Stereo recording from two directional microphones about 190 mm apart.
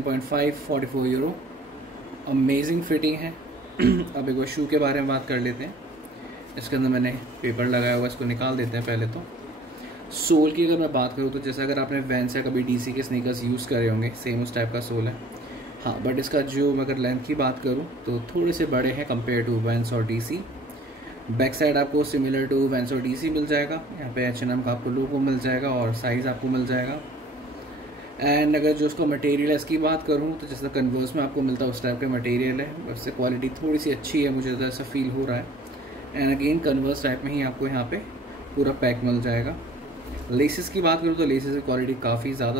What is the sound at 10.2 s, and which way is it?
Speech, 50° right (ahead or behind).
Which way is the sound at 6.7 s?
55° right (ahead or behind).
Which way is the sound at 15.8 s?
50° right (ahead or behind).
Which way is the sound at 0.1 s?
50° right (ahead or behind).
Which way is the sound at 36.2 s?
55° right (ahead or behind).